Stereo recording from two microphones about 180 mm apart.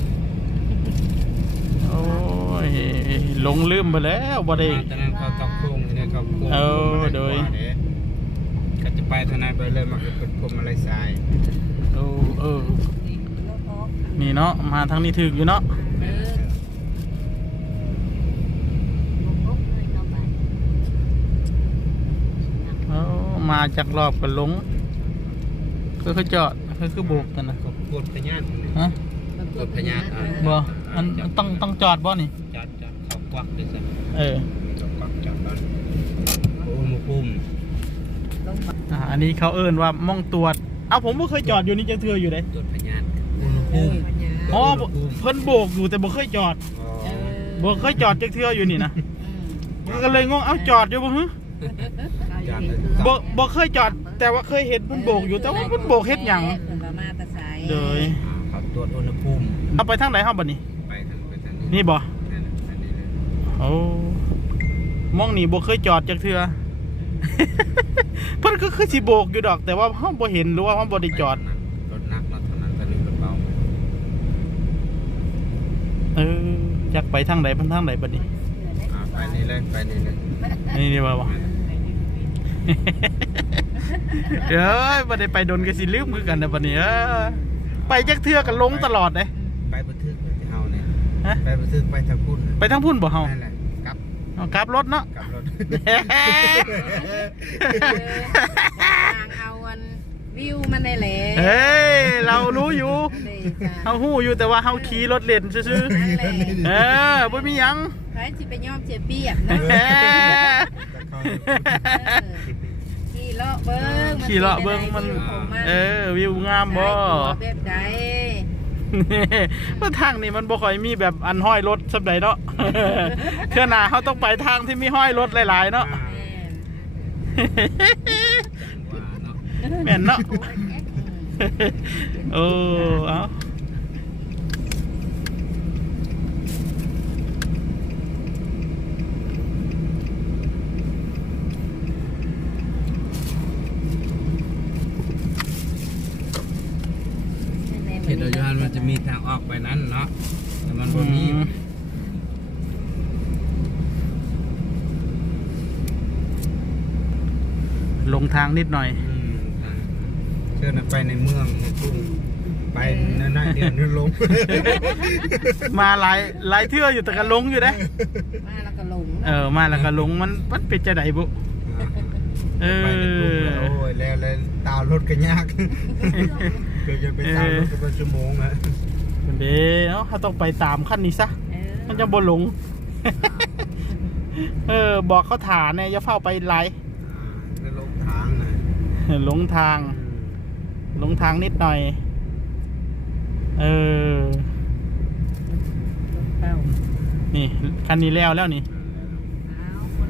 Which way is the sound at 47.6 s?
40° left (ahead or behind).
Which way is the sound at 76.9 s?
40° right (ahead or behind).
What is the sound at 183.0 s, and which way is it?
Vehicle, 35° right (ahead or behind).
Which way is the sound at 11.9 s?
30° right (ahead or behind).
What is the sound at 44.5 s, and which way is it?
Speech, 35° left (ahead or behind).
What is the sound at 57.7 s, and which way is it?
Speech, 40° left (ahead or behind).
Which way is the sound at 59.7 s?
35° right (ahead or behind).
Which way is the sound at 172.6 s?
30° right (ahead or behind).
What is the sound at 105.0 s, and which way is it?
Speech, 20° right (ahead or behind).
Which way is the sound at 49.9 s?
40° left (ahead or behind).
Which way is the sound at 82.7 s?
35° right (ahead or behind).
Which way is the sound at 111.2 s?
25° right (ahead or behind).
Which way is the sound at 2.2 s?
25° right (ahead or behind).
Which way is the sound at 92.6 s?
35° right (ahead or behind).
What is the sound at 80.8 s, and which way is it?
Speech, 35° right (ahead or behind).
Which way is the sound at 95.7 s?
30° right (ahead or behind).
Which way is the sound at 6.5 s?
40° right (ahead or behind).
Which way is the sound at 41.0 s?
30° left (ahead or behind).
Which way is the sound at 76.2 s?
40° right (ahead or behind).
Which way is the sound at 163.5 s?
30° right (ahead or behind).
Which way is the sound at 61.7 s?
40° right (ahead or behind).